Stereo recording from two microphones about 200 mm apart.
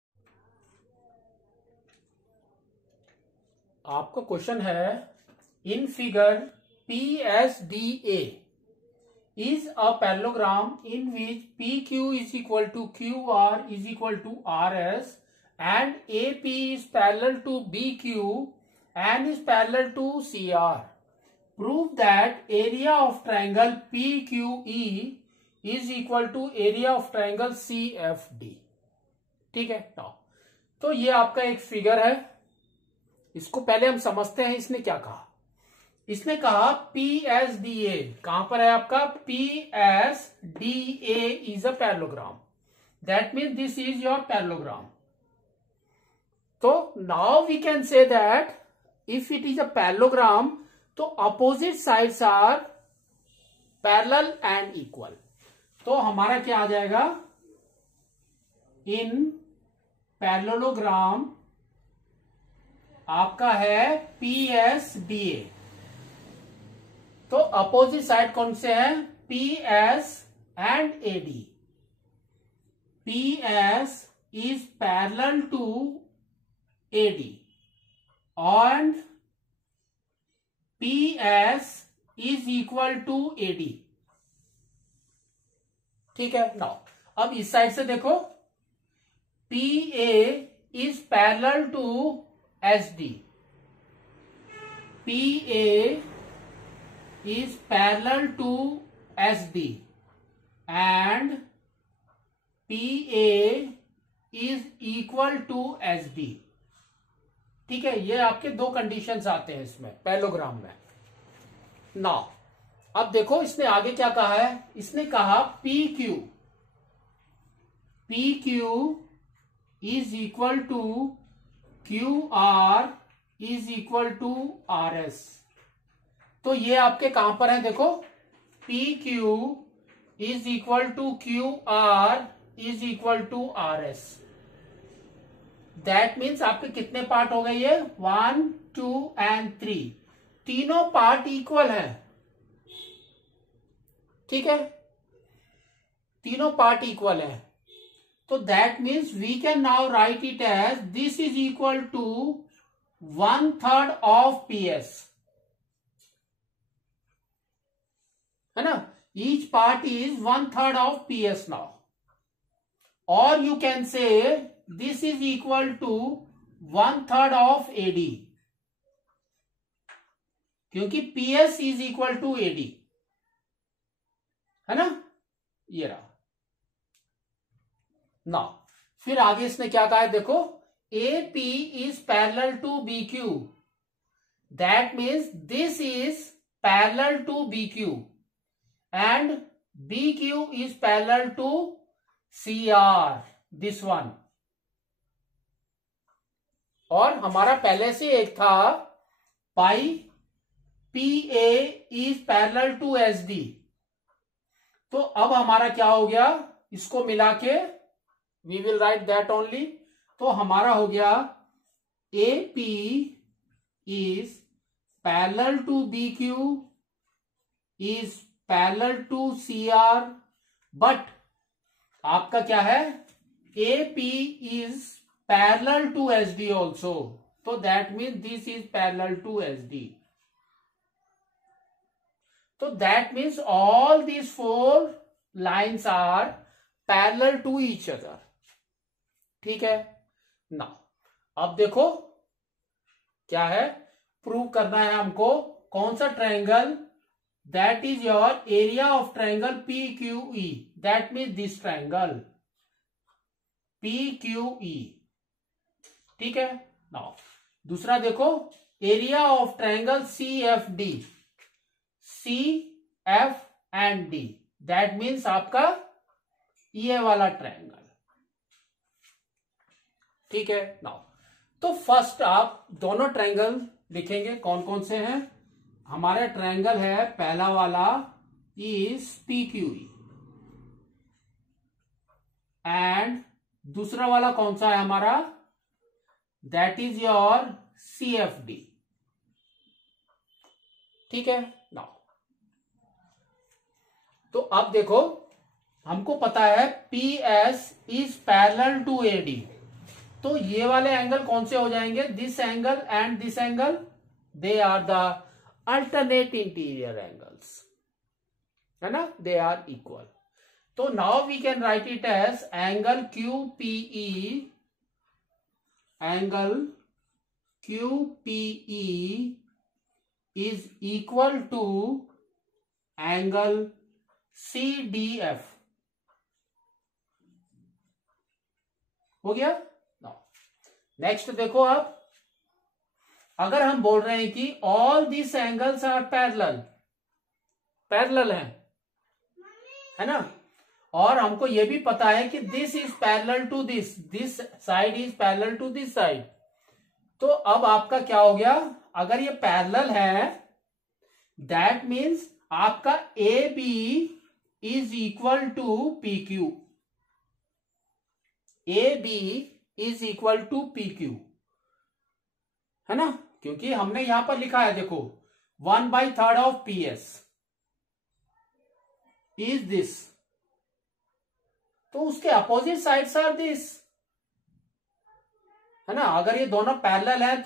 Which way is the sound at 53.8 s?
15° left (ahead or behind).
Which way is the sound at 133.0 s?
10° left (ahead or behind).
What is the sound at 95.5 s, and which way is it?
Speech, 10° left (ahead or behind).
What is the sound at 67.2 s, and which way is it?
Speech, 15° left (ahead or behind).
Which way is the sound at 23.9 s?
15° left (ahead or behind).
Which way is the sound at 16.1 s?
15° left (ahead or behind).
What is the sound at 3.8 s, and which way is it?
Speech, 20° left (ahead or behind).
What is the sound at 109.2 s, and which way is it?
Speech, 15° left (ahead or behind).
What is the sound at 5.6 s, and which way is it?
Speech, 5° left (ahead or behind).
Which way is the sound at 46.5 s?
10° left (ahead or behind).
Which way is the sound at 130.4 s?
10° left (ahead or behind).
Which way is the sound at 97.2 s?
10° left (ahead or behind).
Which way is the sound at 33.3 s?
15° left (ahead or behind).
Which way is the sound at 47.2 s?
10° left (ahead or behind).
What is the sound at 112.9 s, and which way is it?
Speech, 20° left (ahead or behind).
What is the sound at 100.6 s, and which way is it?
Speech, 10° left (ahead or behind).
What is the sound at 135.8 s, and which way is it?
Speech, 10° left (ahead or behind).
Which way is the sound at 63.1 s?
10° left (ahead or behind).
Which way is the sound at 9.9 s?
10° left (ahead or behind).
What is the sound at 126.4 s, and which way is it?
Speech, 15° left (ahead or behind).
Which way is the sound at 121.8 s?
15° left (ahead or behind).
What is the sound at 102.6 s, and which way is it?
Speech, 10° left (ahead or behind).